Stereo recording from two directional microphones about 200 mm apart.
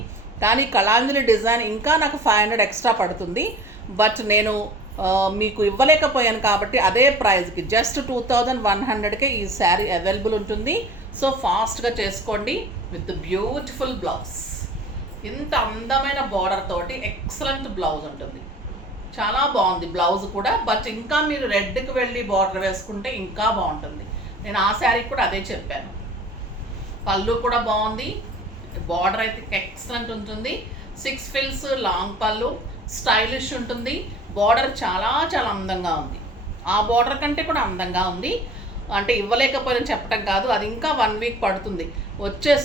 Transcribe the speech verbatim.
కానీ కళాంజలి డిజైన్ ఇంకా నాకు ఫైవ్ హండ్రెడ్ ఎక్స్ట్రా పడుతుంది. బట్ నేను మీకు ఇవ్వలేకపోయాను కాబట్టి అదే ప్రైస్కి జస్ట్ టూ థౌజండ్ వన్ హండ్రెడ్కే ఈ శారీ అవైలబుల్ ఉంటుంది. సో ఫాస్ట్గా చేసుకోండి. విత్ బ్యూటిఫుల్ బ్లౌజ్, ఇంత అందమైన బార్డర్ తోటి ఎక్సలెంట్ బ్లౌజ్ ఉంటుంది. చాలా బాగుంది బ్లౌజ్ కూడా. బట్ ఇంకా మీరు రెడ్కి వెళ్ళి బార్డర్ వేసుకుంటే ఇంకా బాగుంటుంది. నేను ఆ శారీకి కూడా అదే చెప్పాను. పళ్ళు కూడా బాగుంది, బార్డర్ అయితే ఎక్సలెంట్ ఉంటుంది. సిక్స్ ఫిల్స్ లాంగ్ పళ్ళు, స్టైలిష్ ఉంటుంది. బార్డర్ చాలా చాలా అందంగా ఉంది. ఆ బార్డర్ కంటే కూడా అందంగా ఉంది. అంటే ఇవ్వలేకపోయినా చెప్పడం కాదు, అది ఇంకా వన్ వీక్ పడుతుంది వచ్చే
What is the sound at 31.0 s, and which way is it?
A woman's voice, centre (ahead or behind).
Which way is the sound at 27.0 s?
Centre (ahead or behind).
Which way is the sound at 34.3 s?
Centre (ahead or behind).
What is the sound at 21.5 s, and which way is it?
A woman's voice, centre (ahead or behind).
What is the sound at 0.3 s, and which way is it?
A woman's voice, 15° right (ahead or behind).